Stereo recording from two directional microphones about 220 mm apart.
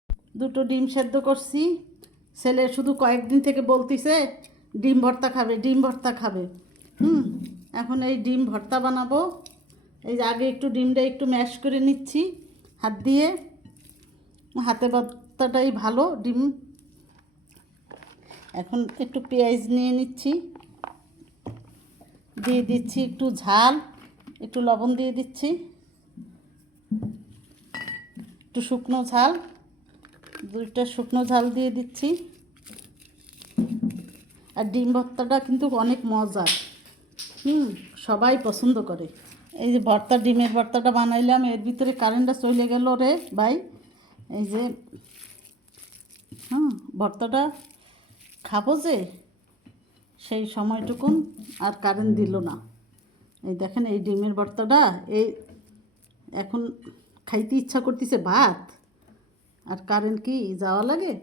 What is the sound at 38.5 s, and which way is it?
A woman's voice, 30° right (ahead or behind).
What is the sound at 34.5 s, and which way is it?
A woman's voice, 20° right (ahead or behind).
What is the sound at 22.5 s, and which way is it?
A woman's voice, 30° right (ahead or behind).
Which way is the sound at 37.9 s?
25° right (ahead or behind).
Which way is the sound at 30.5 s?
25° right (ahead or behind).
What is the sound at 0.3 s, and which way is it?
A woman's voice, 20° right (ahead or behind).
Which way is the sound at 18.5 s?
35° right (ahead or behind).